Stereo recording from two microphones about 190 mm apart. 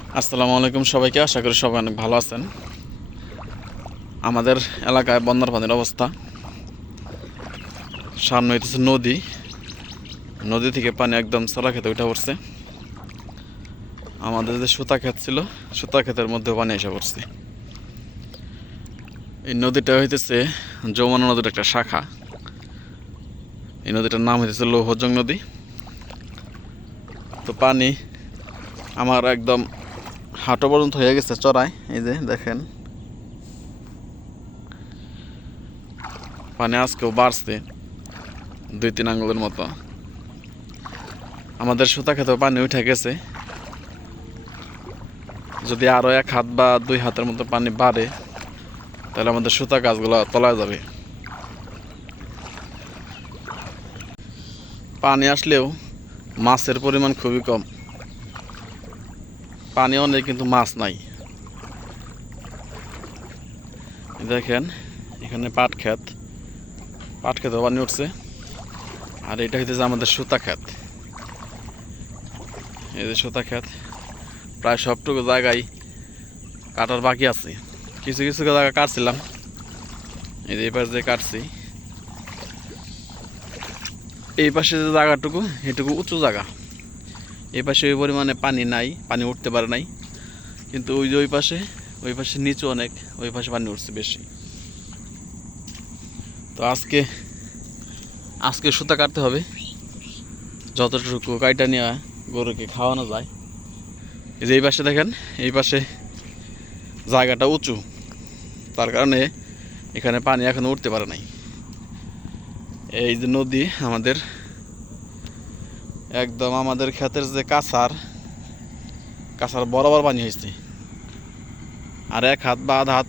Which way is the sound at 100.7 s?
5° right (ahead or behind).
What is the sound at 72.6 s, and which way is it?
Boat, 5° right (ahead or behind).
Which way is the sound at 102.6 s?
35° right (ahead or behind).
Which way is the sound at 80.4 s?
Centre (ahead or behind).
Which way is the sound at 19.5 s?
15° right (ahead or behind).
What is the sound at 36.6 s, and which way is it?
A man's voice, 5° right (ahead or behind).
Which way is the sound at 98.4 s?
20° right (ahead or behind).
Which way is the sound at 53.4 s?
10° left (ahead or behind).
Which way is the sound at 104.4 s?
10° right (ahead or behind).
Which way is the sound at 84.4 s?
Centre (ahead or behind).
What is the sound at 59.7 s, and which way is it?
Speech, 20° right (ahead or behind).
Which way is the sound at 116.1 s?
10° right (ahead or behind).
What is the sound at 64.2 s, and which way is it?
Speech, 5° right (ahead or behind).